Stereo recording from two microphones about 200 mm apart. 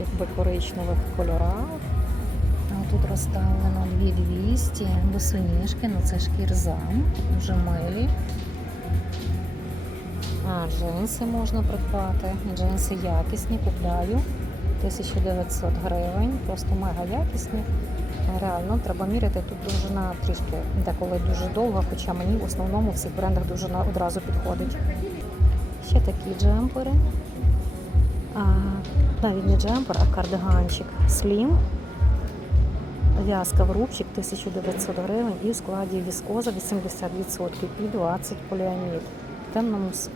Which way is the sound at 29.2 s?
15° right (ahead or behind).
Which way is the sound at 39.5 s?
10° right (ahead or behind).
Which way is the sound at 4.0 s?
15° right (ahead or behind).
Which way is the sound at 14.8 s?
15° right (ahead or behind).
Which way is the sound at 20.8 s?
15° right (ahead or behind).